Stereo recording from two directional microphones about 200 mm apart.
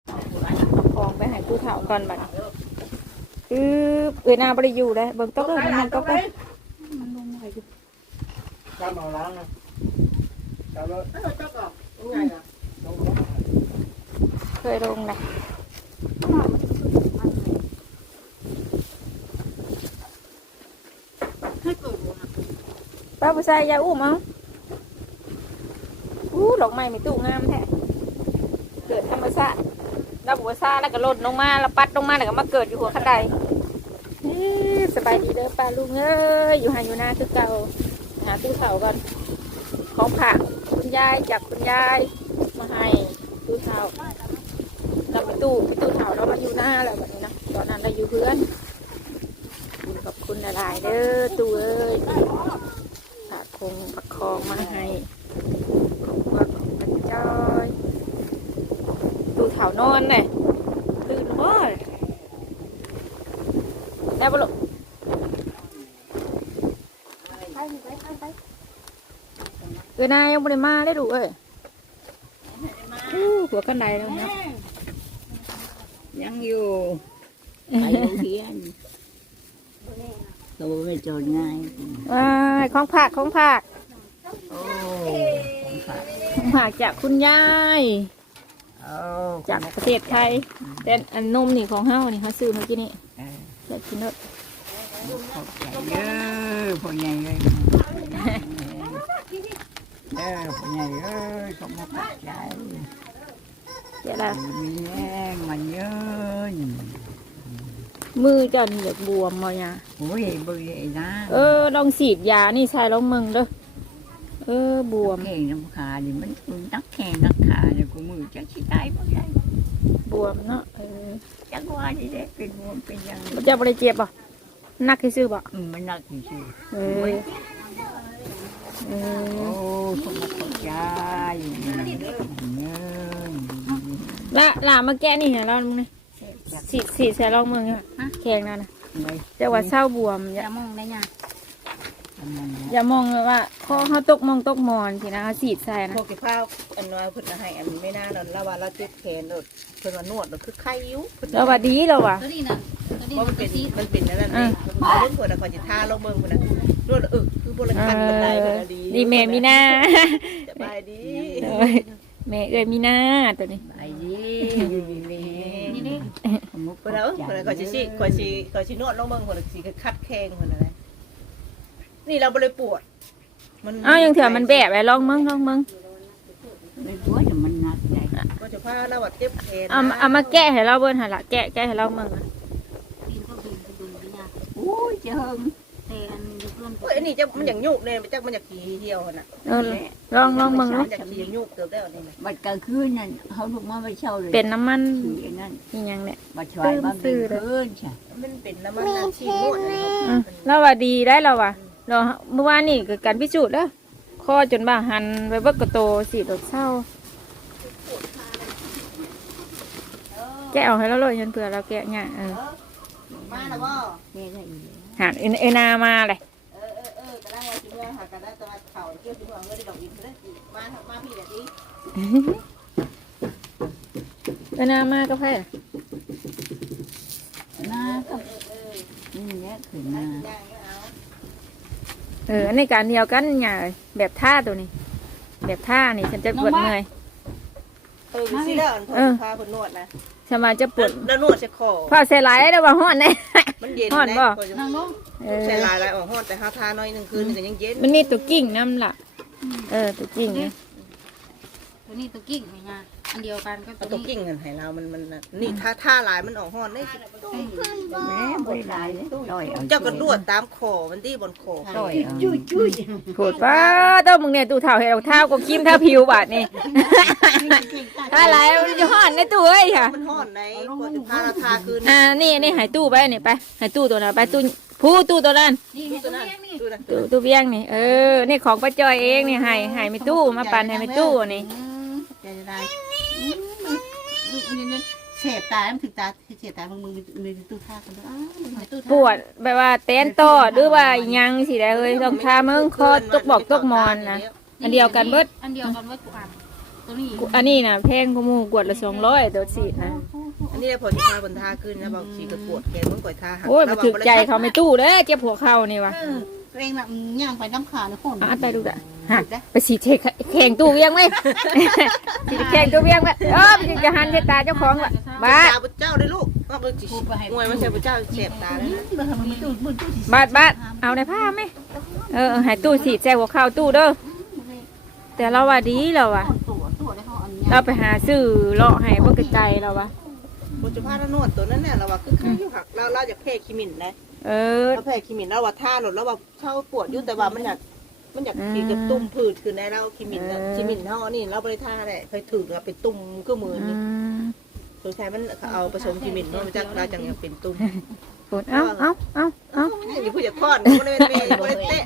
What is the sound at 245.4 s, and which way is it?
Speech, 50° right (ahead or behind).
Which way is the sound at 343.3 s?
25° right (ahead or behind).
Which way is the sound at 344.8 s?
35° right (ahead or behind).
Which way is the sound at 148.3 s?
25° right (ahead or behind).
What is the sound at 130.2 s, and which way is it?
Speech, 5° right (ahead or behind).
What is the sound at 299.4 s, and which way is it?
Speech, 10° left (ahead or behind).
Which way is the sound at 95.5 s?
5° right (ahead or behind).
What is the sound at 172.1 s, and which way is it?
Speech, 55° right (ahead or behind).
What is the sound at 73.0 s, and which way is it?
Speech, 40° left (ahead or behind).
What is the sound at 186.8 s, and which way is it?
A woman's voice, 55° right (ahead or behind).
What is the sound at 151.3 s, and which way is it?
Speech, 15° right (ahead or behind).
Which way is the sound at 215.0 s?
5° left (ahead or behind).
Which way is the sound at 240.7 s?
55° right (ahead or behind).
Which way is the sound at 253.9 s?
50° right (ahead or behind).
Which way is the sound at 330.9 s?
55° right (ahead or behind).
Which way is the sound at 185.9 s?
10° right (ahead or behind).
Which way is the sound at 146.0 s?
50° right (ahead or behind).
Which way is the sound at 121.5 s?
5° left (ahead or behind).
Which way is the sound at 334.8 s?
20° right (ahead or behind).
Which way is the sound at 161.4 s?
30° right (ahead or behind).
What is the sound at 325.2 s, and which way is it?
Speech, centre (ahead or behind).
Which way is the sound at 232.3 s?
10° left (ahead or behind).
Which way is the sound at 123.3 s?
20° left (ahead or behind).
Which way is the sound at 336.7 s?
5° right (ahead or behind).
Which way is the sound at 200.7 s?
5° left (ahead or behind).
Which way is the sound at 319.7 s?
10° left (ahead or behind).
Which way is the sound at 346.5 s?
55° right (ahead or behind).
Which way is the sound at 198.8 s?
5° right (ahead or behind).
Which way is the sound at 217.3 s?
5° right (ahead or behind).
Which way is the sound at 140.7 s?
15° right (ahead or behind).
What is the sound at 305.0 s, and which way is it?
Speech, 30° left (ahead or behind).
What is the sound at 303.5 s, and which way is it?
Speech, 30° left (ahead or behind).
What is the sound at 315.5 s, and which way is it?
Speech, 50° right (ahead or behind).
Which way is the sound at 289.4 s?
Centre (ahead or behind).